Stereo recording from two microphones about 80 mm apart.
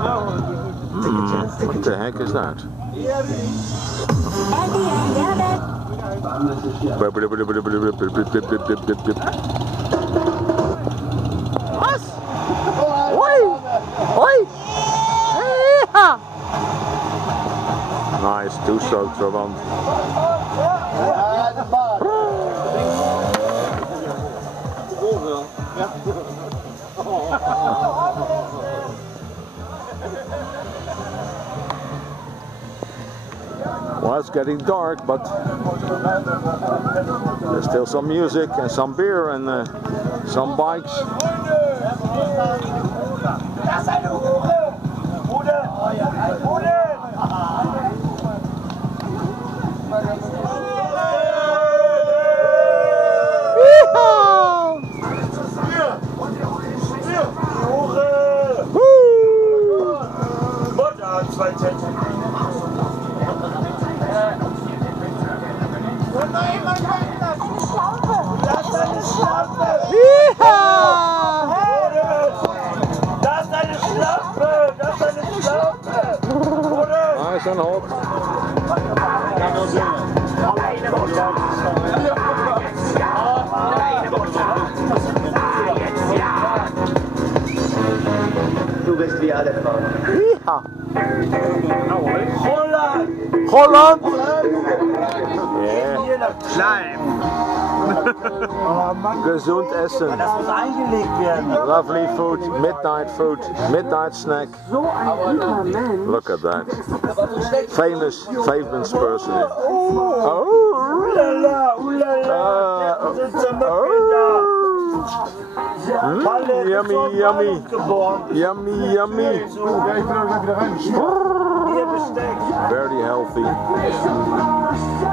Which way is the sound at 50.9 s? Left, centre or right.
Right.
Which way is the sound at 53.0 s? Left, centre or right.
Right.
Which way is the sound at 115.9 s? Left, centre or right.
Right.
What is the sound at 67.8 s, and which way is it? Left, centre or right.
Clip-clop, right.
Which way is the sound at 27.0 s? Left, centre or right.
Right.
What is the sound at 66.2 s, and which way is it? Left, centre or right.
Music, right.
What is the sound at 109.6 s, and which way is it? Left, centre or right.
Speech, right.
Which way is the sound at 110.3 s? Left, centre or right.
Right.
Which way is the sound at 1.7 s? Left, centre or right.
Right.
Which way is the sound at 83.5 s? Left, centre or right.
Right.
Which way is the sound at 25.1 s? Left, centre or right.
Right.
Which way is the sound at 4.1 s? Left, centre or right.
Right.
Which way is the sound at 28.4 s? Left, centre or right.
Right.